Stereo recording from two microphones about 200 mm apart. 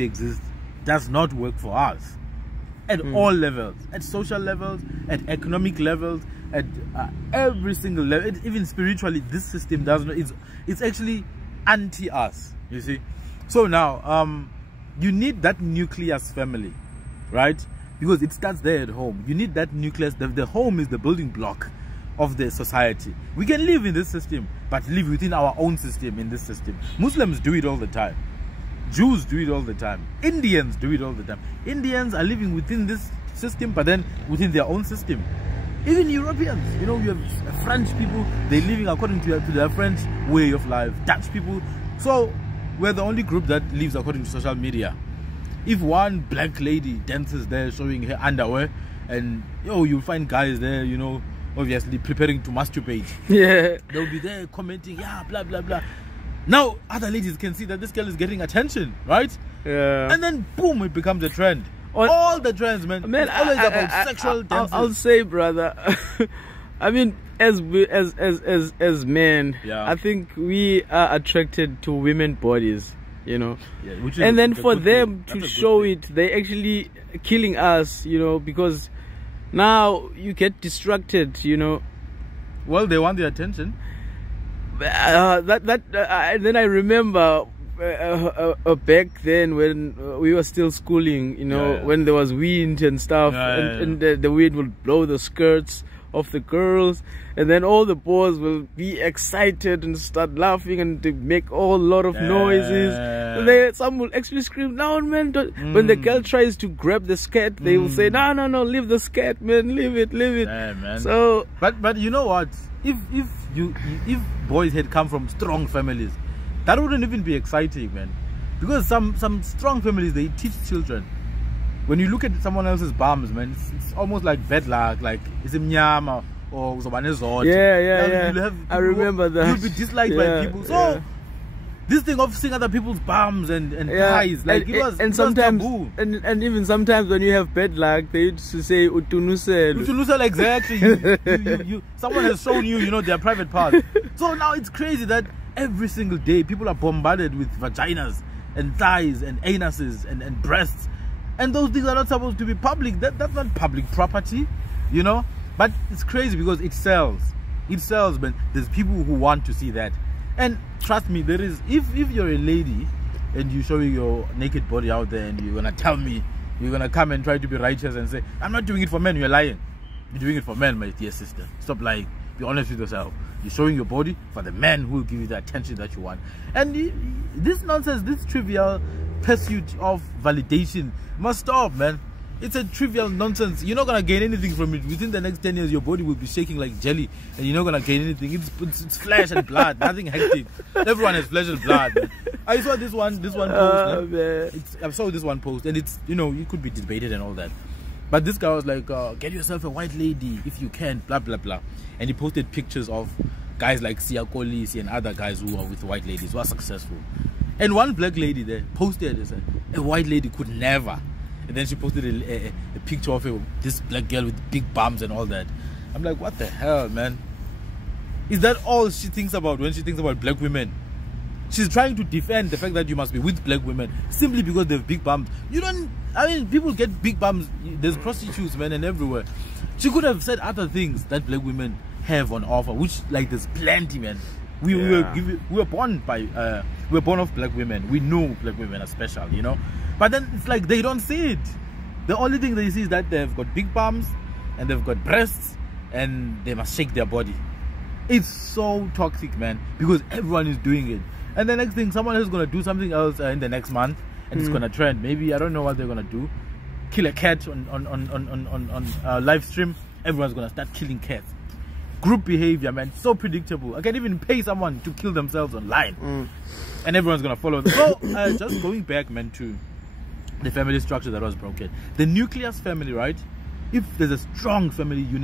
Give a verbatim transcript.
exists does not work for us at mm. all levels, at social levels, at economic levels, at uh, every single level, it, even spiritually. This system does not, it's it's actually anti us, you see. So now um you need that nucleus family, right? Because it starts there at home. You need that nucleus. The, the home is the building block of the society. We can live in this system, but live within our own system in this system. Muslims do it all the time. Jews do it all the time. Indians do it all the time. Indians are living within this system, but then within their own system. Even Europeans, you know, you have French people, they're living according to, to their French way of life. Dutch people. So we're the only group that lives according to social media. If one black lady dances there showing her underwear, and yo, know, you'll find guys there, you know, obviously preparing to masturbate. Yeah. They'll be there commenting, yeah, blah, blah, blah. Now, other ladies can see that this girl is getting attention, right? Yeah. And then, boom, it becomes a trend. All, All the trends, man. Man, it's always I, about I, sexual I, dances. I'll, I'll say, brother, I mean, as we, as as as as men, yeah. I think we are attracted to women bodies, you know. Yeah, which is and then for them to show it, they actually killing us, you know, because now you get distracted, you know. Well, they want the attention. Uh, that that uh, and then I remember uh, uh, uh, back then when uh, we were still schooling, you know, yeah, yeah. when there was wind and stuff, yeah, and, yeah, yeah. and the, the wind would blow the skirts of the girls, and then all the boys will be excited and start laughing and to make all lot of yeah. noises. And they, some will actually scream, "No, man!" Don't. Mm. When the girl tries to grab the skirt, they mm. will say, "No, no, no! Leave the skirt, man! Leave it, leave it." Yeah, man. So, but but you know what? If if you if boys had come from strong families, that wouldn't even be exciting, man. Because some some strong families, they teach children. When you look at someone else's bums, man, it's, it's almost like bad luck, like it's a mnyama or uzobane. Yeah, yeah, yeah. You'll have I remember that. You'll be disliked yeah, by people. So yeah. this thing of seeing other people's bums and and yeah. thighs, like and, it was, and it sometimes was and and even sometimes when you have bad luck, they used to say utunusel. Utunusel, exactly. you, you, you, you, someone has shown you, you know, their private part. So now it's crazy that every single day people are bombarded with vaginas and thighs and anuses and and breasts. And those things are not supposed to be public. That, that's not public property, you know. But it's crazy because it sells. It sells, man. There's people who want to see that. And trust me, there is, if, if you're a lady and you're showing your naked body out there and you're going to tell me, you're going to come and try to be righteous and say, I'm not doing it for men, you're lying. You're doing it for men, my dear sister. Stop lying. Be honest with yourself. You're showing your body for the men who will give you the attention that you want. And this nonsense, this trivial pursuit of validation must stop, man. It's a trivial nonsense. You're not gonna gain anything from it. Within the next ten years, your body will be shaking like jelly, and you're not gonna gain anything. It's it's, it's flesh and blood, nothing hectic. Everyone has flesh and blood. Man. I saw this one, this one post. Oh, man. It's, I saw this one post, and it's, you know, it could be debated and all that. But this guy was like, uh, get yourself a white lady if you can, blah blah blah, and he posted pictures of guys like Siya Kolisi and other guys who are with white ladies who are successful. And one black lady there posted and said, a white lady could never. And then she posted a, a, a picture of a, this black girl with big bums and all that. I'm like, what the hell, man? Is that all she thinks about when she thinks about black women? She's trying to defend the fact that you must be with black women simply because they have big bums. You don't, I mean, people get big bums. There's prostitutes, man, and everywhere. She could have said other things that black women have on offer, which, like, there's plenty, man. We, yeah. we, were, given, we were born by, uh, we were born of black women. We know black women are special, you know. But then it's like they don't see it. The only thing they see is that they've got big bums and they've got breasts and they must shake their body. It's so toxic, man, because everyone is doing it. And the next thing, someone is going to do something else uh, in the next month, and mm. it's going to trend. Maybe, I don't know what they're going to do. Kill a cat on, on, on, on, on, on uh, live stream. Everyone's going to start killing cats. Group behavior, man, so predictable. I can even pay someone to kill themselves online, mm. and everyone's gonna follow them. So uh, just going back, man, to the family structure that was broken, the nucleus family, right? If there's a strong family unit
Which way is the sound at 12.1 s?
Centre (ahead or behind).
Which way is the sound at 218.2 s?
10° left (ahead or behind).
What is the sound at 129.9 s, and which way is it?
Speech, 5° left (ahead or behind).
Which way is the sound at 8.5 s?
15° left (ahead or behind).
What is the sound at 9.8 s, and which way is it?
Speech, centre (ahead or behind).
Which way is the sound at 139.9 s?
Centre (ahead or behind).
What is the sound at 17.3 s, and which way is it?
A man's voice, 10° left (ahead or behind).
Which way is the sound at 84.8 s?
10° right (ahead or behind).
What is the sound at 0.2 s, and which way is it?
Speech, 5° left (ahead or behind).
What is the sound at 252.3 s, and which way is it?
A man's voice, 5° left (ahead or behind).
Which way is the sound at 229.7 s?
5° left (ahead or behind).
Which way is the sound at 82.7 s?
5° left (ahead or behind).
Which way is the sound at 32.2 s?
15° left (ahead or behind).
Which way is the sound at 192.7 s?
5° left (ahead or behind).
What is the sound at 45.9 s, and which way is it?
Speech, centre (ahead or behind).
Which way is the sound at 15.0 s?
15° left (ahead or behind).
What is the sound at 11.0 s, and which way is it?
Speech, 15° left (ahead or behind).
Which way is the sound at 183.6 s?
Centre (ahead or behind).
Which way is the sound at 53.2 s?
10° right (ahead or behind).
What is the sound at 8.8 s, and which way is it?
Speech, centre (ahead or behind).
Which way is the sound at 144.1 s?
5° left (ahead or behind).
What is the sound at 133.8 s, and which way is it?
A man's voice, 15° left (ahead or behind).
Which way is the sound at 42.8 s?
Centre (ahead or behind).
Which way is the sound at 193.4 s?
10° right (ahead or behind).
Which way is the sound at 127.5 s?
15° left (ahead or behind).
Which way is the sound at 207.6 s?
5° left (ahead or behind).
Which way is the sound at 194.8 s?
5° left (ahead or behind).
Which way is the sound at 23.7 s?
5° left (ahead or behind).